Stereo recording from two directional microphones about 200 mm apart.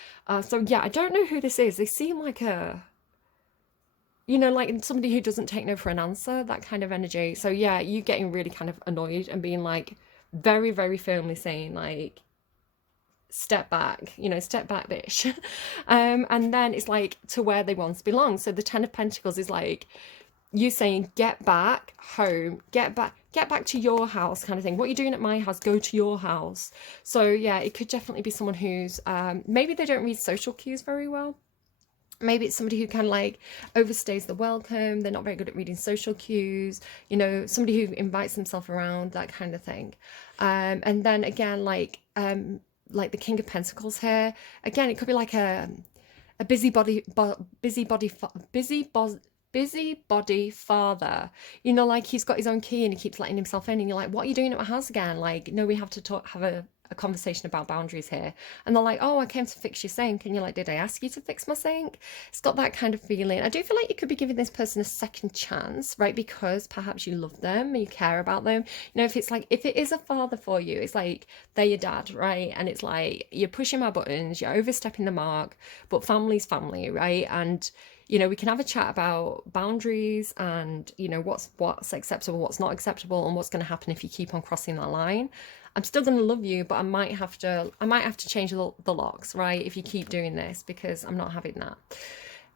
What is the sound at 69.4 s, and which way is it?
A woman's voice, 45° left (ahead or behind).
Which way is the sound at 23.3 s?
35° left (ahead or behind).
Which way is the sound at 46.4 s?
45° left (ahead or behind).